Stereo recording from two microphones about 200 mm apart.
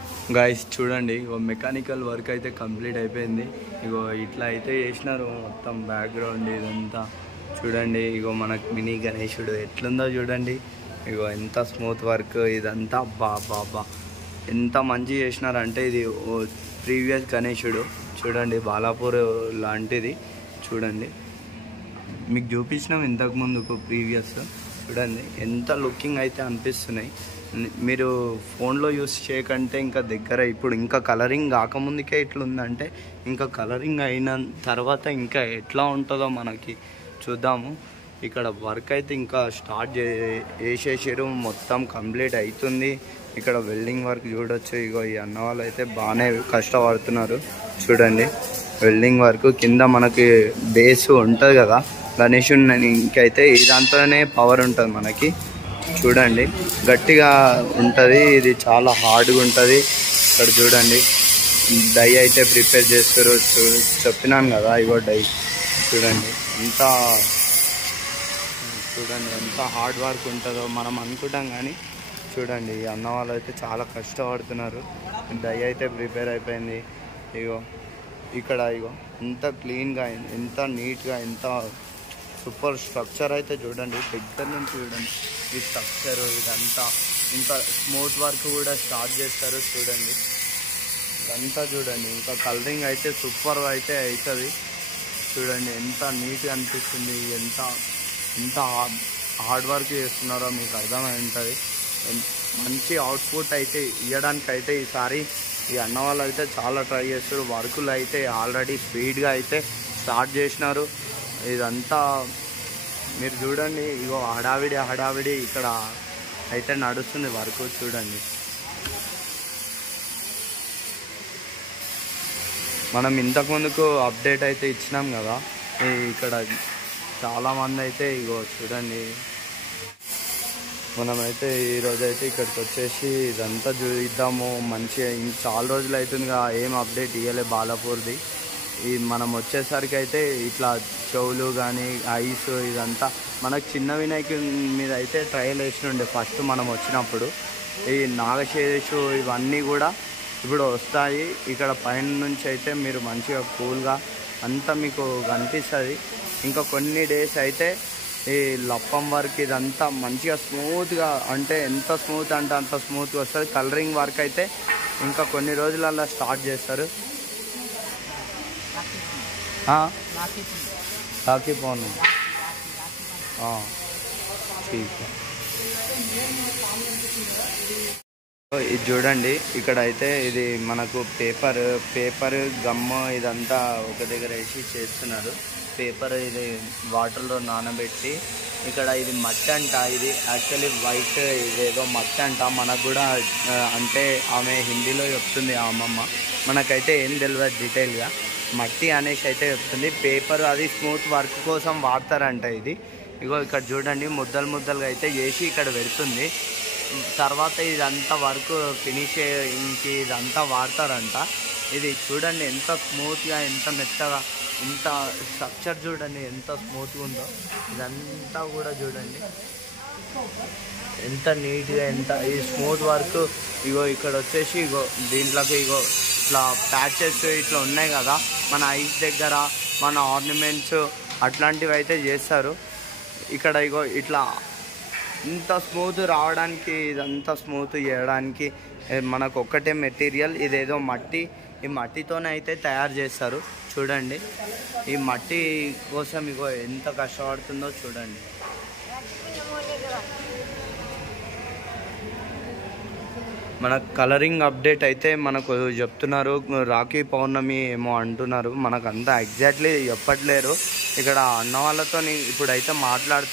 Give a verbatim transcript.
Guys చూడండి, ఇగో mechanical work అయితే complete అయిపోయింది. ఇగో ఇట్లా అయితే చేసినారు మొత్తం బ్యాక్గ్రౌండ్ ఇదంతా చూడండి. ఇగో మనకు మినీ గణేశుడు ఎట్లుందో చూడండి. ఇగో ఎంత స్మూత్ వర్క్ ఇదంతా. బా బాబా ఎంత మంచి చేసినారంటే ఇది ప్రీవియస్ గణేశుడు చూడండి, బాలాపూర్ లాంటిది చూడండి. మీకు చూపించినాం ఇంతకు ముందుకు ప్రీవియస్. చూడండి ఎంత లుకింగ్ అయితే అనిపిస్తున్నాయి. మీరు ఫోన్లో యూస్ చేయకంటే ఇంకా దగ్గర ఇప్పుడు ఇంకా కలరింగ్ కాకముందుకే ఇట్లుందంటే ఇంకా కలరింగ్ అయిన తర్వాత ఇంకా ఎట్లా ఉంటుందో మనకి చూద్దాము. ఇక్కడ వర్క్ అయితే ఇంకా స్టార్ట్ చే వేసేసారు, మొత్తం కంప్లీట్ అవుతుంది. ఇక్కడ వెల్డింగ్ వర్క్ చూడొచ్చు. ఇగో ఈ అన్న వాళ్ళు అయితే బాగానే కష్టపడుతున్నారు చూడండి. వెల్డింగ్ వర్క్ కింద మనకి బేస్ ఉంటుంది కదా గణేశుని, ఇంకైతే ఇదంతానే పవర్ ఉంటుంది మనకి చూడండి. గట్టిగా ఉంటుంది, ఇది చాలా హార్డ్గా ఉంటుంది. ఇక్కడ చూడండి డై అయితే ప్రిపేర్ చేస్తారు చూ చెప్పినాను కదా. ఇగో డై చూడండి ఎంత చూడండి ఎంత హార్డ్ వర్క్ ఉంటుందో మనం అనుకుంటాం కానీ చూడండి ఈ అన్న వాళ్ళు అయితే చాలా కష్టపడుతున్నారు. డై అయితే ప్రిపేర్ అయిపోయింది. ఇగో ఇక్కడ ఇగో ఎంత క్లీన్గా ఎంత నీట్గా ఎంత సూపర్ స్ట్రక్చర్ అయితే చూడండి. దగ్గర నుంచి చూడండి ఈ స్ట్రక్చరు ఇదంతా. ఇంకా స్మూత్ వర్క్ కూడా స్టార్ట్ చేస్తారు చూడండి. ఇదంతా చూడండి ఇంకా కలరింగ్ అయితే సూపర్ అయితే అవుతుంది చూడండి. ఎంత నీట్గా అనిపిస్తుంది, ఎంత ఎంత హార్డ్ వర్క్ చేస్తున్నారో మీకు అర్థమై ఉంటుంది. మంచి అవుట్పుట్ అయితే ఇవ్వడానికి అయితే ఈసారి ఈ అన్న వాళ్ళు అయితే చాలా ట్రై చేస్తారు. వర్కులు అయితే ఆల్రెడీ స్పీడ్గా అయితే స్టార్ట్ చేసినారు. ఇదంతా మీరు చూడండి. ఇగో హడావిడి హడావిడి ఇక్కడ అయితే నడుస్తుంది వర్క్ చూడండి. మనం ఇంతకుముందుకు అప్డేట్ అయితే ఇచ్చినాం కదా. ఇక్కడ చాలామంది అయితే ఇగో చూడండి మనమైతే ఈరోజు అయితే ఇక్కడికి వచ్చేసి ఇదంతా చూద్దాము. మంచిగా చాలా రోజులు అవుతుందిగా ఏం అప్డేట్ ఇవ్వలే బాలాపూర్ది. ఈ మనం వచ్చేసరికి అయితే ఇట్లా చెవులు కానీ ఐస్ ఇదంతా మనకు చిన్న వినాయకుడి మీద అయితే ట్రయల్ వేసినుండే ఫస్ట్ మనం వచ్చినప్పుడు. ఈ నాగశేషు ఇవన్నీ కూడా ఇప్పుడు వస్తాయి. ఇక్కడ పైన నుంచి అయితే మీరు మంచిగా కూల్గా అంతా మీకు కనిపిస్తుంది. ఇంకా కొన్ని డేస్ అయితే ఈ లప్పం వర్క్ ఇదంతా మంచిగా స్మూత్గా, అంటే ఎంత స్మూత్ అంటే అంత స్మూత్గా వస్తుంది. కలరింగ్ వర్క్ అయితే ఇంకా కొన్ని రోజులల్లో స్టార్ట్ చేస్తారు. రాఖీ పౌర్ణమి ఇది చూడండి. ఇక్కడ అయితే ఇది మనకు పేపర్ పేపర్ గమ్ ఇదంతా ఒక దగ్గర వేసి చేస్తున్నారు. పేపర్ ఇది వాటర్లో నానబెట్టి ఇక్కడ ఇది మట్టి అంట. ఇది యాక్చువల్లీ వైట్ ఇదేదో మట్టి అంట. మనకు కూడా అంటే ఆమె హిందీలో చెప్తుంది ఆ అమ్మమ్మ, మనకైతే ఏం తెలియదు డీటెయిల్గా. మట్టి అనేసి అయితే చెప్తుంది. పేపర్ అది స్మూత్ వర్క్ కోసం వాడతారంట ఇది. ఇగో ఇక్కడ చూడండి ముద్దలు ముద్దలుగా అయితే చేసి ఇక్కడ పెడుతుంది. తర్వాత ఇదంతా వర్క్ ఫినిష్ ఇంక ఇదంతా వాడతారంట. ఇది చూడండి ఎంత స్మూత్గా ఎంత మెత్తగా ఇంత స్ట్రక్చర్ చూడండి ఎంత స్మూత్గా ఉందో. ఇదంతా కూడా చూడండి ఎంత నీట్గా ఎంత ఈ స్మూత్ వర్క్. ఇగో ఇక్కడ వచ్చేసి ఇగో దీంట్లోకి ఇగో ఇట్లా ప్యాచెస్ ఇట్లా ఉన్నాయి కదా మన ఐస్ దగ్గర, మన ఆర్నమెంట్స్ అట్లాంటివి అయితే చేస్తారు. ఇక్కడ ఇగో ఇట్లా ఇంత స్మూత్ రావడానికి ఇదంతా స్మూత్ చేయడానికి మనకు ఒక్కటే మెటీరియల్, ఇదేదో మట్టి. ఈ మట్టితోనే అయితే తయారు చేస్తారు చూడండి. ఈ మట్టి కోసం ఇగో ఎంత కష్టపడుతుందో చూడండి. మన కలరింగ్ అప్డేట్ అయితే మనకు చెప్తున్నారు. రాఖీ పౌర్ణమి ఏమో అంటున్నారు, మనకు అంతా ఎగ్జాక్ట్లీ చెప్పట్లేరు. ఇక్కడ అన్న వాళ్ళతో ఇప్పుడైతే మాట్లాడుతూ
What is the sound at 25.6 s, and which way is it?
Speech, centre (ahead or behind).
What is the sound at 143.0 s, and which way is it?
Speech, centre (ahead or behind).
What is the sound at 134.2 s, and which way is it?
Speech, centre (ahead or behind).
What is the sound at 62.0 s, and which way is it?
Speech, 5° left (ahead or behind).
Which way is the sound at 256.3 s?
30° right (ahead or behind).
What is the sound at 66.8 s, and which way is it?
Speech, 15° right (ahead or behind).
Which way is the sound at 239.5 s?
Centre (ahead or behind).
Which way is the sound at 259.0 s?
35° right (ahead or behind).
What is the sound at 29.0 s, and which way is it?
Speech, centre (ahead or behind).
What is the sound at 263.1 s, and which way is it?
A man's voice, centre (ahead or behind).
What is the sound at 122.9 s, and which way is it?
Speech, 5° left (ahead or behind).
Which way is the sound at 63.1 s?
15° right (ahead or behind).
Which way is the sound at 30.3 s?
10° left (ahead or behind).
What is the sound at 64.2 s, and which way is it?
Speech, 5° left (ahead or behind).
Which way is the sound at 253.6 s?
5° right (ahead or behind).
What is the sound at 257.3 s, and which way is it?
A man's voice, centre (ahead or behind).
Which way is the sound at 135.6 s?
5° right (ahead or behind).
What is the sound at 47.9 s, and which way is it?
Speech, 5° left (ahead or behind).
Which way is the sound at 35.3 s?
5° left (ahead or behind).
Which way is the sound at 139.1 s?
5° right (ahead or behind).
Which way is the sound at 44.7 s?
5° left (ahead or behind).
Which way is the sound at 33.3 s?
Centre (ahead or behind).